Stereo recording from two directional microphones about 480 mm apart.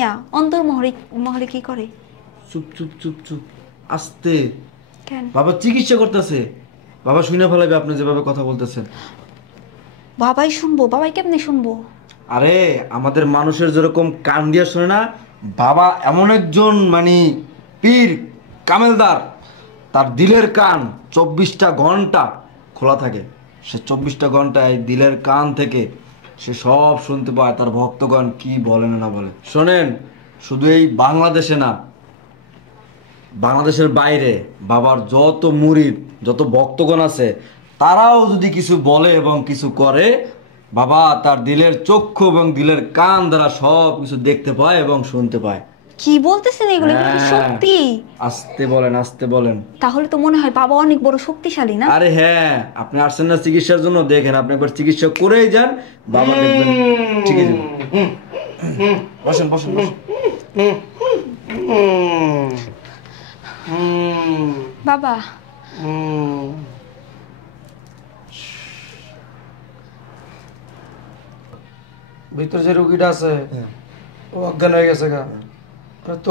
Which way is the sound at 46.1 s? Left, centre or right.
Left.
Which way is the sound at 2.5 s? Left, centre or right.
Right.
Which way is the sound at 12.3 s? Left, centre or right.
Right.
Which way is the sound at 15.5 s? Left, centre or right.
Right.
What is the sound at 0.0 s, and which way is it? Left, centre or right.
Speech, left.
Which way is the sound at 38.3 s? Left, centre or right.
Right.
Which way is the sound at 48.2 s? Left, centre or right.
Right.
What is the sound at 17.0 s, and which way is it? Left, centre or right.
A man's voice, right.